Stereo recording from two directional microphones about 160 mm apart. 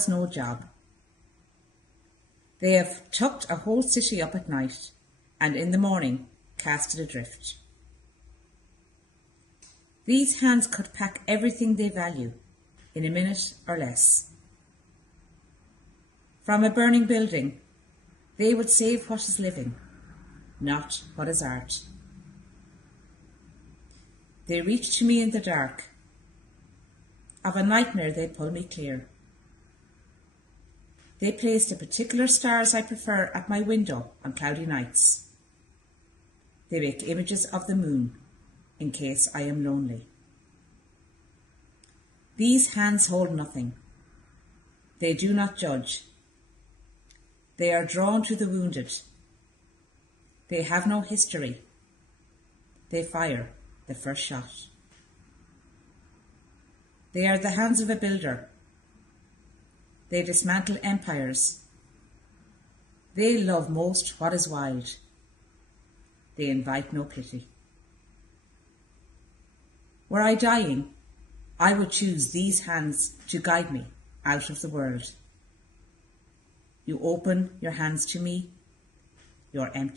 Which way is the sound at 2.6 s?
35° right (ahead or behind).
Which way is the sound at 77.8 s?
40° right (ahead or behind).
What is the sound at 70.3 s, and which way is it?
Speech, 40° right (ahead or behind).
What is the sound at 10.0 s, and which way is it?
Speech, 35° right (ahead or behind).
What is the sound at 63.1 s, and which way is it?
Speech, 40° right (ahead or behind).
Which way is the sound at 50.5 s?
40° right (ahead or behind).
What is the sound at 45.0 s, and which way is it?
Speech, 40° right (ahead or behind).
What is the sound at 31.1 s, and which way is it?
Speech, 40° right (ahead or behind).